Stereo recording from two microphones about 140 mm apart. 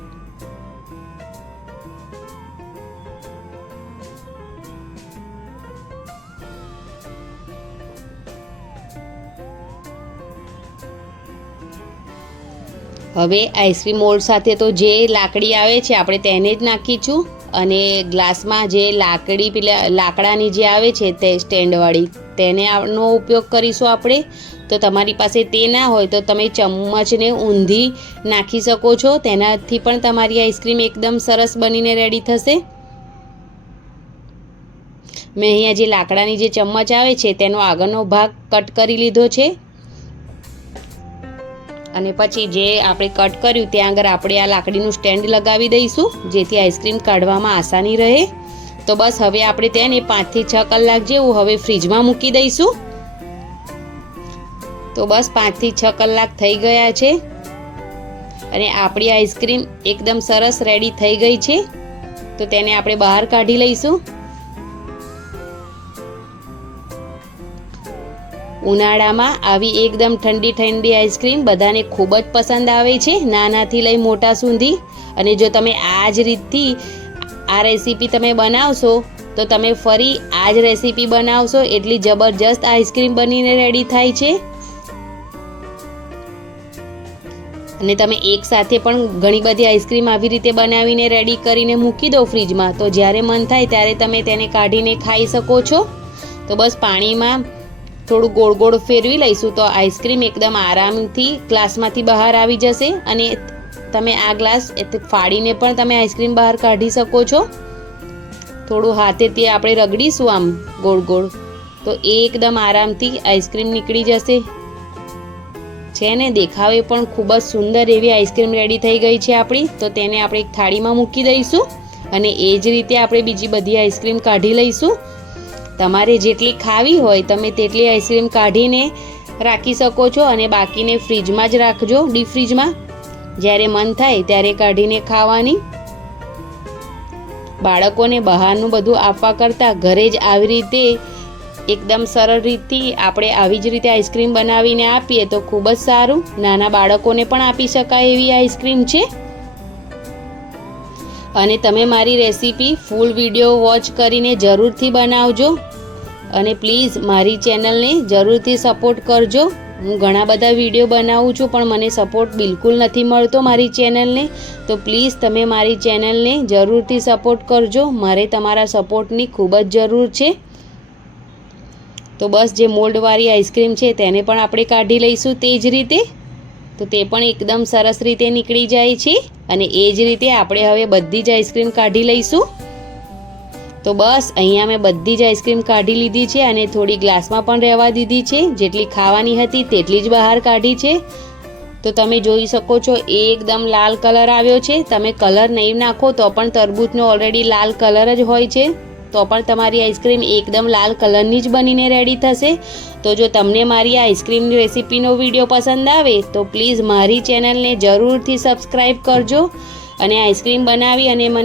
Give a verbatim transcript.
હવે ice cream mould સાથે તો જે લાકડી આવે છે આપણે તેને જ નાખીશું અને ગ્લાસમાં જે લાકડી પેલા લાકડાની જે આવે છે તે સ્ટેન્ડવાળી તેને નો ઉપયોગ કરીશું આપણે. તો તમારી પાસે તે ના હોય તો તમે ચમચને ઊંધી નાખી શકો છો, તેનાથી પણ તમારી આઈસ્ક્રીમ એકદમ સરસ બનીને રેડી થશે. મેં અહીંયા જે લાકડાની જે ચમચ આવે છે તેનો આગળનો ભાગ કટ કરી લીધો છે અને પછી જે આપણે કટ કર્યું ત્યાં આગળ આપણે આ લાકડીનું સ્ટેન્ડ લગાવી દઈશું જેથી આઈસ્ક્રીમ કાઢવામાં આસાની રહે. તો બસ હવે આપણે તેને પાંચથી છ કલાક જેવું હવે ફ્રીજમાં મૂકી દઈશું. તો બસ પાંચથી છ કલાક થઈ ગયા છે અને આપણી આઈસ્ક્રીમ એકદમ સરસ રેડી થઈ ગઈ છે. તો તેને આપણે બહાર કાઢી લઈશું. ઉનાળામાં આવી એકદમ ઠંડી ઠંડી આઈસ્ક્રીમ બધાને ખૂબ જ પસંદ આવે છે, નાનાથી લઈ મોટા સુધી. અને જો તમે આ જ રીતથી આ રેસીપી તમે બનાવશો તો તમે ફરી આ જ રેસીપી બનાવશો એટલી જબરજસ્ત આઈસ્ક્રીમ બનીને રેડી થાય છે. અને તમે એક સાથે પણ ઘણી બધી આઈસ્ક્રીમ આવી રીતે બનાવીને રેડી કરીને મૂકી દો ફ્રીજમાં, તો જ્યારે મન થાય ત્યારે તમે તેને કાઢીને ખાઈ શકો છો. તો બસ પાણીમાં થોડું ગોળ ગોળ ફેરવી લઈશું તો આઈસ્ક્રીમ એકદમ આરામથી ગ્લાસમાંથી બહાર આવી જશે અને તમે આ ગ્લાસ ફાડીને પણ તમે આઈસ્ક્રીમ બહાર કાઢી શકો છો. થોડું હાથેથી આપણે રગડીશું આમ ગોળ ગોળ તો એ એકદમ આરામથી આઈસ્ક્રીમ નીકળી જશે. છે ને દેખાવે પણ ખૂબ જ સુંદર એવી આઈસ્ક્રીમ રેડી થઈ ગઈ છે આપણી. તો તેને આપણે એક થાળીમાં મૂકી દઈશું અને એ જ રીતે આપણે બીજી બધી આઈસ્ક્રીમ કાઢી લઈશું. તમારે જેટલી ખાવી હોય તમે તેટલી આઈસ્ક્રીમ કાઢીને રાખી શકો છો અને બાકીને ફ્રીજમાં જ રાખજો, ડીપ ફ્રીજમાં. જ્યારે મન થાય ત્યારે કાઢીને ખાવાની. બાળકોને બહારનું બધું આપવા કરતાં ઘરે જ આવી રીતે એકદમ સરળ રીતથી આપણે આવી જ રીતે આઈસ્ક્રીમ બનાવીને આપીએ તો ખૂબ જ સારું. નાના બાળકોને પણ આપી શકાય એવી આઈસ્ક્રીમ છે. અને તમે મારી રેસીપી ફૂલ વિડીયો વોચ કરીને જરૂરથી બનાવજો અને પ્લીઝ મારી ચેનલને જરૂરથી સપોર્ટ કરજો. હું ઘણા બધા વિડીયો બનાવું છું પણ મને સપોર્ટ બિલકુલ નથી મળતો મારી ચેનલને. તો પ્લીઝ તમે મારી ચેનલને જરૂરથી સપોર્ટ કરજો, મારે તમારા સપોર્ટની ખૂબ જ જરૂર છે. તો બસ જે મોલ્ડવાળી આઈસ્ક્રીમ છે તેને પણ આપણે કાઢી લઈશું તે જ રીતે. તો તે પણ એકદમ સરસ રીતે નીકળી જાય છે અને એ જ રીતે આપણે હવે બધી જ આઈસ્ક્રીમ કાઢી લઈશું. તો બસ અહીંયા મેં બધી જ આઈસ્ક્રીમ કાઢી લીધી છે અને થોડી ગ્લાસમાં પણ રહેવા દીધી છે. જેટલી ખાવાની હતી તેટલી જ બહાર કાઢી છે. તો તમે જોઈ શકો છો એ એકદમ લાલ કલર આવ્યો છે. તમે કલર નહીં નાખો તો પણ તરબૂચનો ઓલરેડી લાલ કલર જ હોય છે, તો પણ તમારી આઈસ્ક્રીમ એકદમ લાલ કલરની જ બનીને રેડી થશે. તો જો તમને મારી આઈસ્ક્રીમની રેસીપીનો વિડીયો પસંદ આવે તો પ્લીઝ મારી ચેનલને જરૂરથી સબસ્ક્રાઈબ કરજો અને આઈસ્ક્રીમ બનાવી અને મને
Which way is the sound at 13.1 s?
40° right (ahead or behind).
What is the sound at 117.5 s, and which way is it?
A woman's voice, 30° right (ahead or behind).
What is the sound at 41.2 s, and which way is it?
Music, centre (ahead or behind).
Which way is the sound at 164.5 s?
30° right (ahead or behind).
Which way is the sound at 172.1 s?
35° right (ahead or behind).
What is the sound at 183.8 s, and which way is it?
A woman's voice, 30° right (ahead or behind).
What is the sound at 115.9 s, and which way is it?
Speech, 35° right (ahead or behind).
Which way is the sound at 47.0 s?
40° right (ahead or behind).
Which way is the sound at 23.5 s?
35° right (ahead or behind).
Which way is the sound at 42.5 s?
40° right (ahead or behind).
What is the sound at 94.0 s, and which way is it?
Speech, 35° right (ahead or behind).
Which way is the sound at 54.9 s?
40° right (ahead or behind).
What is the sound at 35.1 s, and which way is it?
A woman's voice, 40° right (ahead or behind).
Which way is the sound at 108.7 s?
35° right (ahead or behind).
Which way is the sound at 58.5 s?
40° right (ahead or behind).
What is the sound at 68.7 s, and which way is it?
Speech, 35° right (ahead or behind).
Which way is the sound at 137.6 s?
35° right (ahead or behind).